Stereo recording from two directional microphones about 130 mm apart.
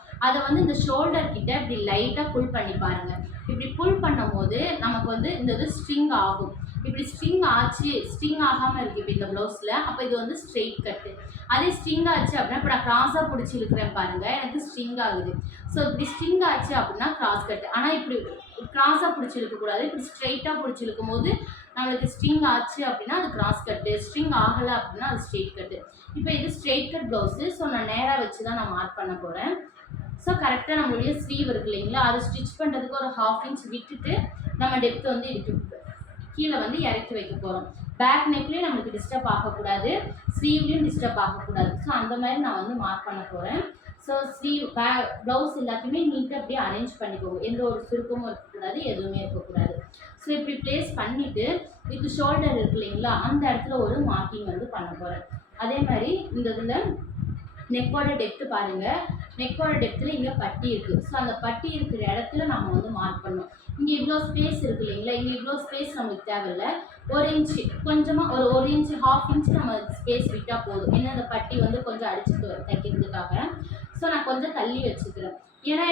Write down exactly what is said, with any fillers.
அதை வந்து இந்த ஷோல்டர் கிட்ட இப்படி லைட்டாக புல் பண்ணி பாருங்கள். இப்படி புல் பண்ணும் போது நமக்கு வந்து இந்த இது ஸ்ட்ரிங் ஆகும். இப்படி ஸ்ட்ரிங் ஆச்சு, ஸ்ட்ரிங் ஆகாமல் இருக்குது இப்போ இந்த ப்ளவுஸில், அப்போ இது வந்து ஸ்ட்ரெயிட் கட்டு. அதே ஸ்ட்ரிங் ஆச்சு அப்படின்னா இப்போ நான் கிராஸாக பிடிச்சி இருக்கிறேன் பாருங்கள், எனக்கு ஸ்ட்ரிங் ஆகுது. ஸோ இப்படி ஸ்ட்ரிங் ஆச்சு அப்படின்னா கிராஸ் கட்டு. ஆனால் இப்படி கிராஸாக பிடிச்சி இழுக்கக்கூடாது, இப்படி ஸ்ட்ரெயிட்டாக பிடிச்சி இழுக்கும் போது நம்மளுக்கு ஸ்ட்ரிங் ஆச்சு அப்படின்னா அது கிராஸ் கட்டு, ஸ்ட்ரிங் ஆகலை அப்படின்னா அது ஸ்ட்ரெயிட் கட்டு. இப்போ இது ஸ்ட்ரெயிட் கட் ப்ளவுஸு. ஸோ நான் நேராக வச்சு தான் நான் மார்க் பண்ண போகிறேன். ஸோ கரெக்டாக நம்மளுடைய ஸ்லீவ் இருக்கு இல்லைங்களா, அதை ஸ்டிச் பண்ணுறதுக்கு ஒரு ஹாஃப் இன்ச் விட்டுட்டு நம்ம டெப்த் வந்து இதுக்கு கீழே வந்து இறக்கி வைக்க போகிறோம். பேக் நெக்லேயும் நம்மளுக்கு டிஸ்டர்ப் ஆகக்கூடாது, ஸ்லீவ்லேயும் டிஸ்டர்ப் ஆகக்கூடாது. ஸோ அந்த மாதிரி நான் வந்து மார்க் பண்ண போகிறேன். ஸோ ஸ்லீவ் பே ப்ளவுஸ் எல்லாத்தையுமே நீட்டாக அப்படியே அரேஞ்ச் பண்ணிக்கோங்க, எந்த ஒரு சுருக்கமும் இருக்கக்கூடாது, எதுவுமே இருக்கக்கூடாது. ஸோ இப்படி ப்ளேஸ் பண்ணிவிட்டு இதுக்கு ஷோல்டர் இருக்கு இல்லைங்களா, அந்த இடத்துல ஒரு மார்க்கிங் வந்து பண்ண போகிறேன். அதே மாதிரி இந்த இதில் நெக்கோட டெப்த்து பாருங்கள், நெக்கோட டெப்த்தில் இங்கே பட்டி இருக்குது. ஸோ அந்த பட்டி இருக்கிற இடத்துல நம்ம வந்து மார்க் பண்ணணும். இங்கே இவ்வளோ ஸ்பேஸ் இருக்குது இல்லைங்களா, இங்கே இவ்வளோ ஸ்பேஸ் நம்மளுக்கு தேவையில்லை, ஒரு இன்ச்சு கொஞ்சமாக ஒரு ஒரு இன்ச்சு ஹாஃப் இன்ச்சு நம்ம ஸ்பேஸ் விட்டால் போதும். ஏன்னா அந்த பட்டி வந்து கொஞ்சம் அடிச்சுட்டு தைக்கிறதுக்காக. ஸோ நான் கொஞ்சம் தள்ளி வச்சுக்கிறேன். ஏன்னா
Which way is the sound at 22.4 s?
15° left (ahead or behind).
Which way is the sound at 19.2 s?
15° left (ahead or behind).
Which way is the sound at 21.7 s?
15° left (ahead or behind).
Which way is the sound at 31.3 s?
10° left (ahead or behind).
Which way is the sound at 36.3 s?
15° left (ahead or behind).